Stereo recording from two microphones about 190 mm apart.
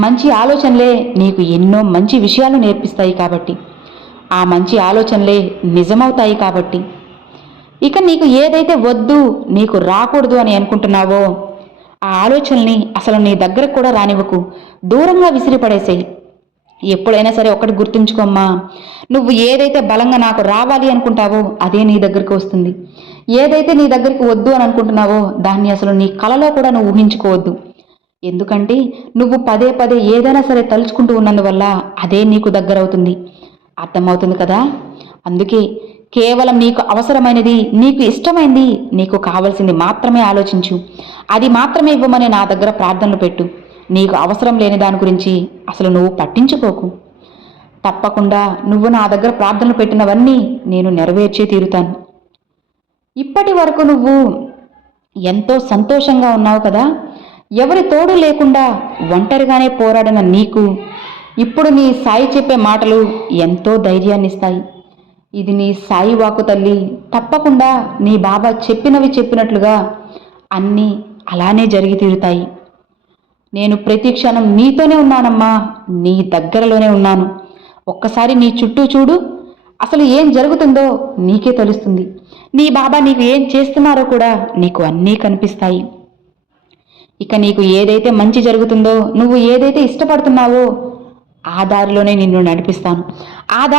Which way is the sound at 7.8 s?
30° right (ahead or behind).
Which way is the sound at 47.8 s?
30° right (ahead or behind).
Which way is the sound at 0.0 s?
30° right (ahead or behind).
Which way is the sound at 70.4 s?
35° right (ahead or behind).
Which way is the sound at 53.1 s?
30° right (ahead or behind).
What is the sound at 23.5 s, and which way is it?
A woman's voice, 30° right (ahead or behind).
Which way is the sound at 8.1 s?
30° right (ahead or behind).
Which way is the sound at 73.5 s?
30° right (ahead or behind).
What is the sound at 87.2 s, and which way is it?
A woman's voice, 30° right (ahead or behind).